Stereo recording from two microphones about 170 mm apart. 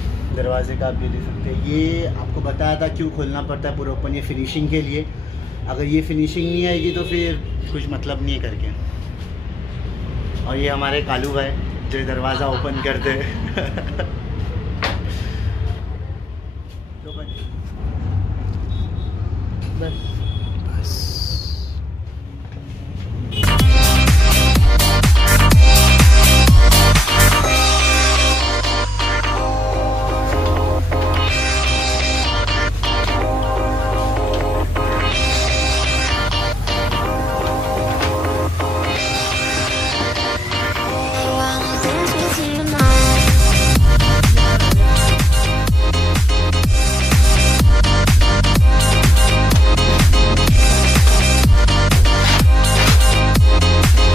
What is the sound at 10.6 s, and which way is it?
A man's voice, 5° left (ahead or behind).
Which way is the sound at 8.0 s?
5° left (ahead or behind).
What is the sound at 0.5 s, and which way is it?
Speech, 30° left (ahead or behind).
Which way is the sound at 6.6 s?
35° left (ahead or behind).